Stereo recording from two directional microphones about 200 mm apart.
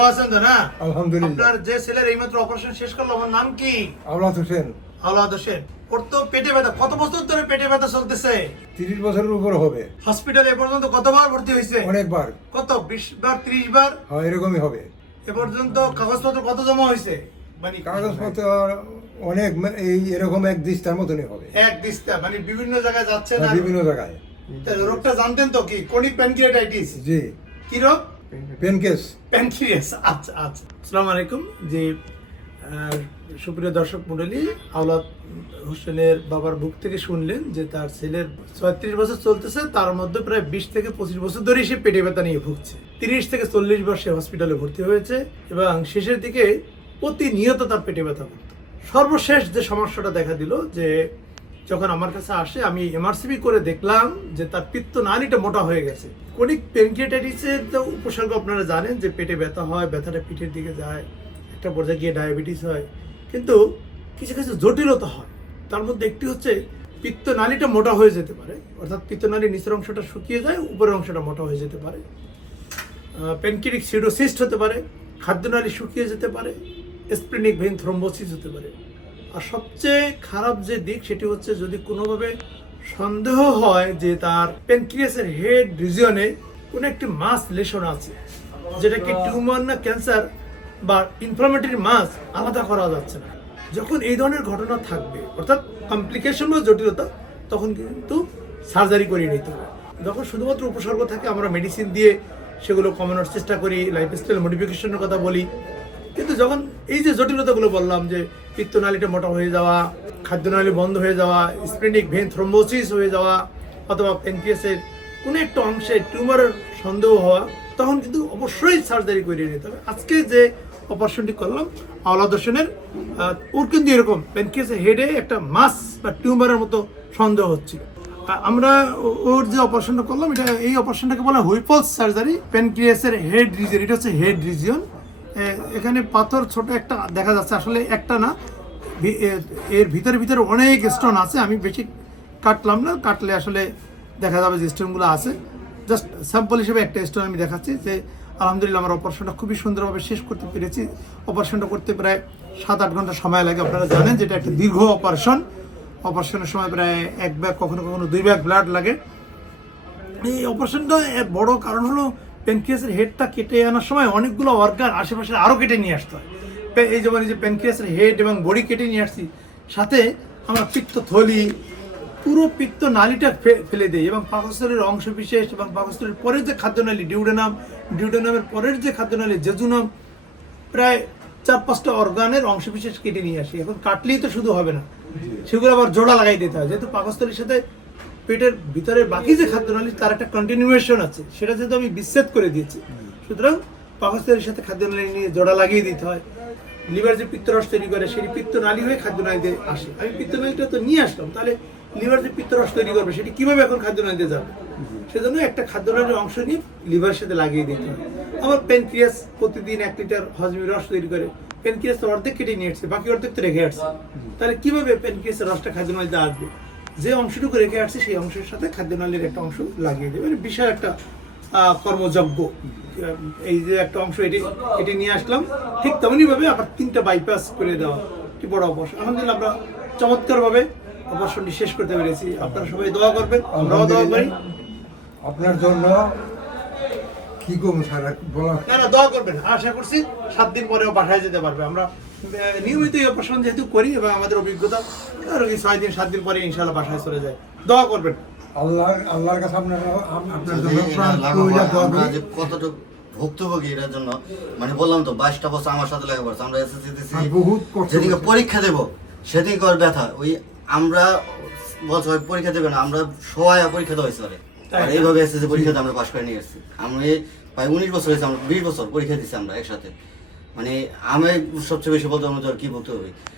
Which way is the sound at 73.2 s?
Centre (ahead or behind).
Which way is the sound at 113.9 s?
Centre (ahead or behind).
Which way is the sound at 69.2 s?
Centre (ahead or behind).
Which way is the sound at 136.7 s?
20° right (ahead or behind).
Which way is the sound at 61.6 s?
5° right (ahead or behind).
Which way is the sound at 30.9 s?
5° right (ahead or behind).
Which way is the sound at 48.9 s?
5° right (ahead or behind).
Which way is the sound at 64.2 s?
5° right (ahead or behind).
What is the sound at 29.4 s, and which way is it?
Speech, 50° right (ahead or behind).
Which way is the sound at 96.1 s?
5° right (ahead or behind).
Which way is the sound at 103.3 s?
Centre (ahead or behind).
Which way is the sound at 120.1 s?
Centre (ahead or behind).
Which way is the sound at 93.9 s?
5° right (ahead or behind).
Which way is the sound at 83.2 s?
Centre (ahead or behind).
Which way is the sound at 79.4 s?
5° right (ahead or behind).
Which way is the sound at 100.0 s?
Centre (ahead or behind).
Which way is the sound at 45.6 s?
Centre (ahead or behind).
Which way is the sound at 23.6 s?
Centre (ahead or behind).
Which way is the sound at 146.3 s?
20° right (ahead or behind).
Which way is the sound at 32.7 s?
5° right (ahead or behind).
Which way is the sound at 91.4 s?
5° right (ahead or behind).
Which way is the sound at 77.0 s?
5° right (ahead or behind).